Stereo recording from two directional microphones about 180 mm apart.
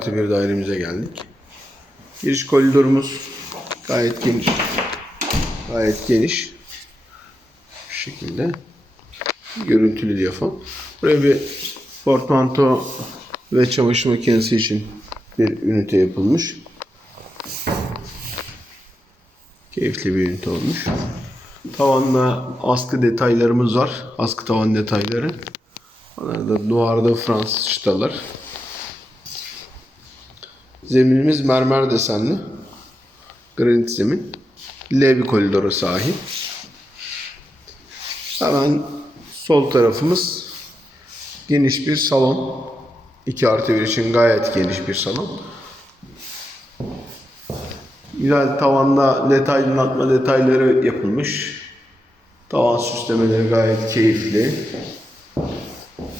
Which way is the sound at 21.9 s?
5° right (ahead or behind).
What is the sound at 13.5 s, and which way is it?
Speech, 30° right (ahead or behind).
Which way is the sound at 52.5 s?
10° right (ahead or behind).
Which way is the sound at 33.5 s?
10° right (ahead or behind).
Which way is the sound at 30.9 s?
10° right (ahead or behind).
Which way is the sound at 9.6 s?
10° right (ahead or behind).